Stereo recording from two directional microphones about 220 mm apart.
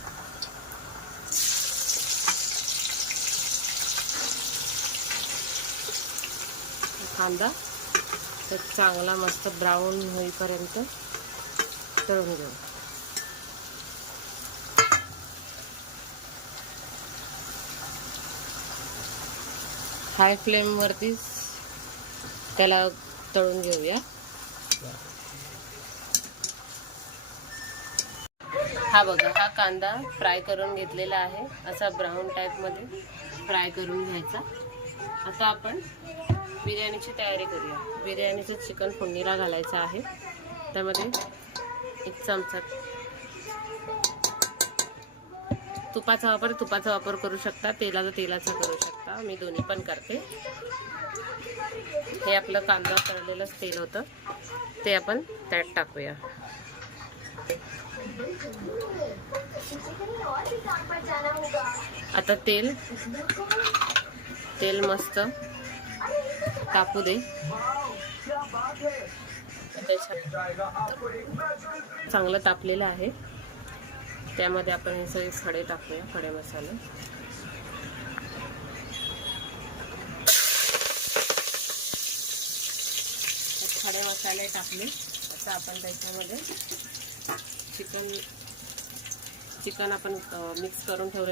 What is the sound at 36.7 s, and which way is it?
Speech, 25° right (ahead or behind).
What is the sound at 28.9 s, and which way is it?
Speech, 20° right (ahead or behind).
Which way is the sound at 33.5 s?
15° right (ahead or behind).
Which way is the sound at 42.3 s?
20° right (ahead or behind).